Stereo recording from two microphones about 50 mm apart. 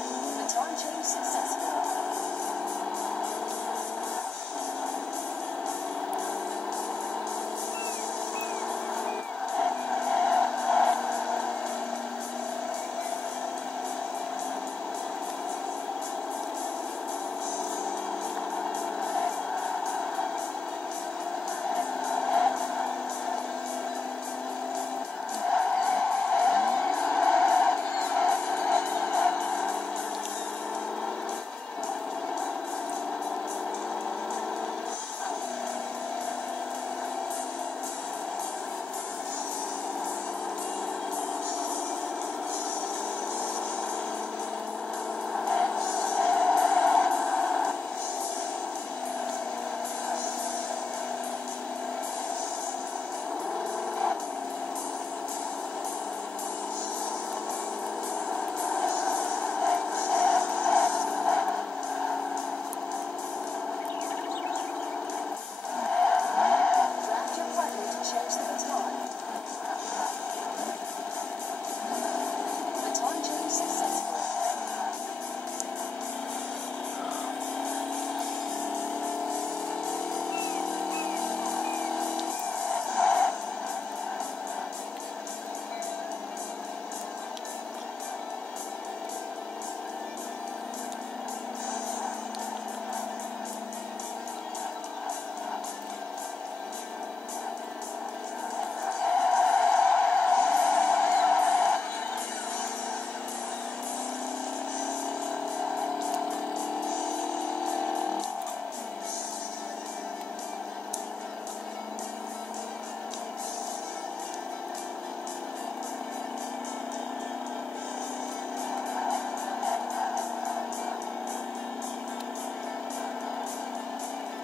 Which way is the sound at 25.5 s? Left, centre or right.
Centre.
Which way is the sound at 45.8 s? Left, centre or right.
Left.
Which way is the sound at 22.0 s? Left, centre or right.
Centre.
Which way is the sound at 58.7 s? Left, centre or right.
Left.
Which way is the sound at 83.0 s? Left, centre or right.
Left.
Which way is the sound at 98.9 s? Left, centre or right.
Centre.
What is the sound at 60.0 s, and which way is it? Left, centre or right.
Music, left.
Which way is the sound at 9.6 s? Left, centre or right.
Centre.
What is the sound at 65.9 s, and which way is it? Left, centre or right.
Music, centre.